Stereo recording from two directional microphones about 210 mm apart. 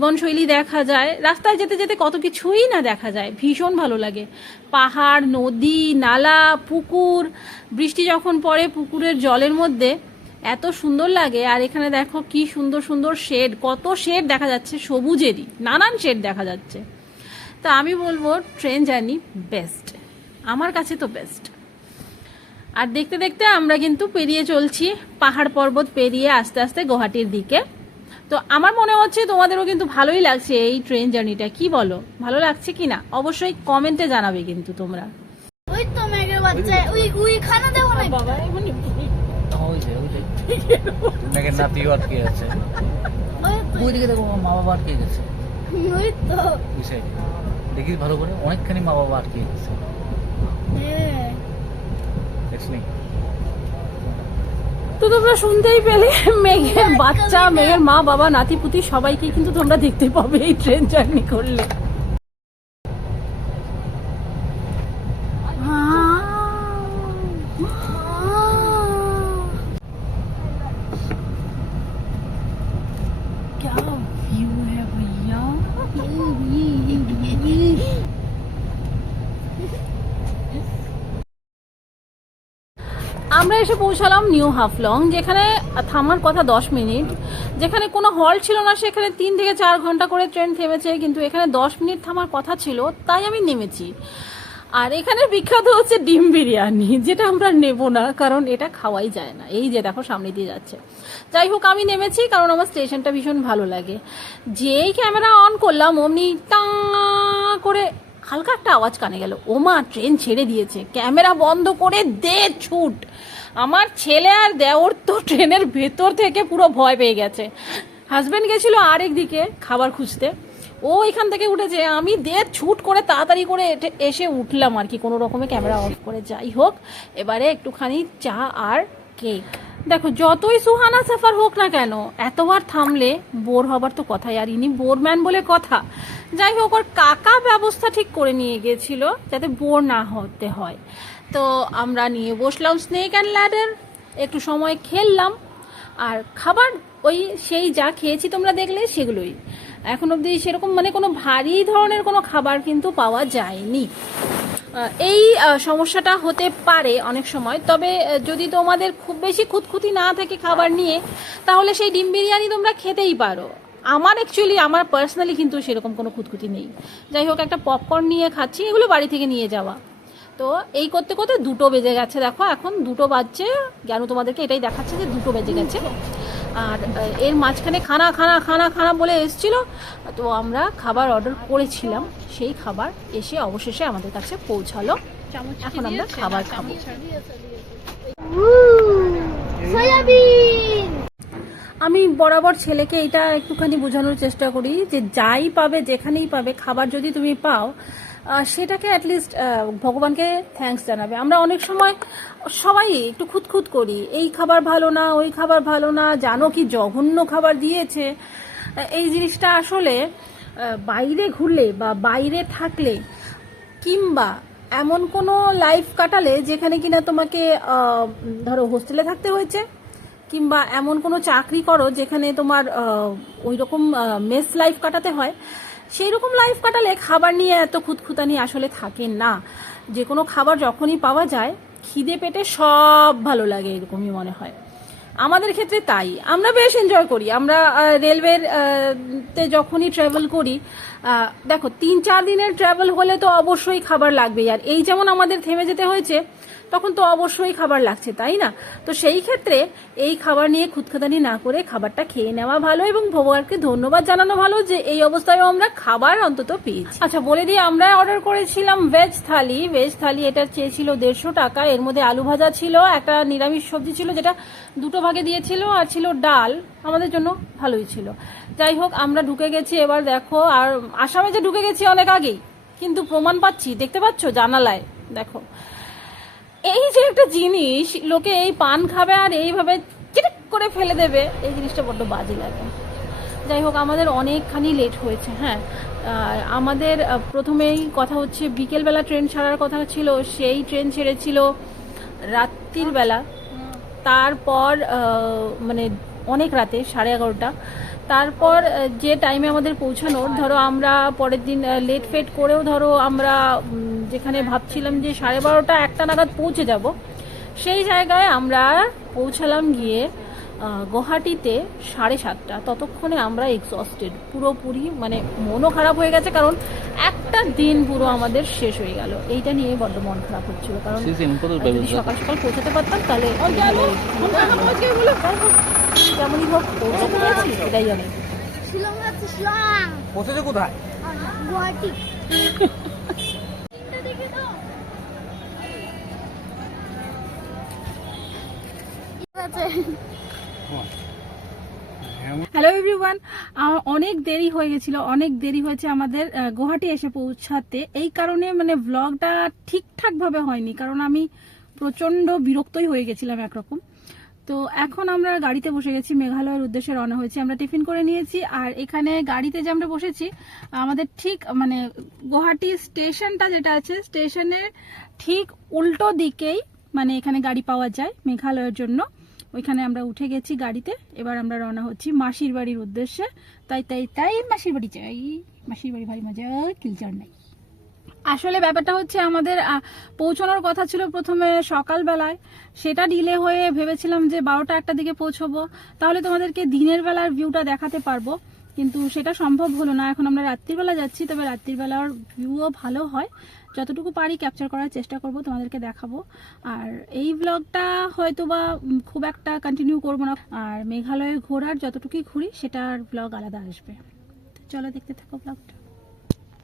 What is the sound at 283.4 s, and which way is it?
A woman's voice, 5° left (ahead or behind).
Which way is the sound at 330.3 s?
15° left (ahead or behind).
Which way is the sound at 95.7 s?
5° left (ahead or behind).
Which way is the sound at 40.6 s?
15° left (ahead or behind).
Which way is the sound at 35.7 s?
55° left (ahead or behind).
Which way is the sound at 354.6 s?
10° right (ahead or behind).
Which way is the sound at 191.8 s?
10° left (ahead or behind).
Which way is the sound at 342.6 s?
10° right (ahead or behind).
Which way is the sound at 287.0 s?
5° left (ahead or behind).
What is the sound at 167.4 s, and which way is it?
Speech, 5° right (ahead or behind).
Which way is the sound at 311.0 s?
5° left (ahead or behind).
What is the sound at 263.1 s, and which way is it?
Speech, 10° left (ahead or behind).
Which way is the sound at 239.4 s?
10° left (ahead or behind).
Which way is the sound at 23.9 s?
Centre (ahead or behind).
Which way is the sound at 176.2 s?
Centre (ahead or behind).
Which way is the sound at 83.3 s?
5° left (ahead or behind).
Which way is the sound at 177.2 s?
Centre (ahead or behind).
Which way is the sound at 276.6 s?
5° left (ahead or behind).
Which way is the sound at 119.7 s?
5° left (ahead or behind).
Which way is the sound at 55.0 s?
10° left (ahead or behind).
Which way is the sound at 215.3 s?
10° left (ahead or behind).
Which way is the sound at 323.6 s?
30° right (ahead or behind).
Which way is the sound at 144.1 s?
5° left (ahead or behind).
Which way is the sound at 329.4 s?
10° right (ahead or behind).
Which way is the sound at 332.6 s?
35° right (ahead or behind).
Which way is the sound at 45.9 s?
25° left (ahead or behind).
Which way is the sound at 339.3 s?
15° right (ahead or behind).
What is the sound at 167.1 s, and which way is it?
A woman's voice, centre (ahead or behind).